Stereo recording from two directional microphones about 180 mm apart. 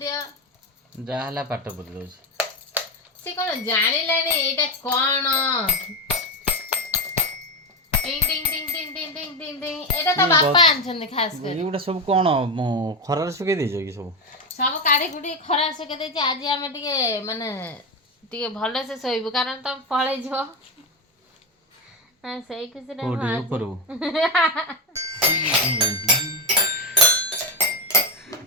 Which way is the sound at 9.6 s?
15° left (ahead or behind).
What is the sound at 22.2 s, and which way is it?
Speech, centre (ahead or behind).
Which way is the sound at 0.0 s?
20° left (ahead or behind).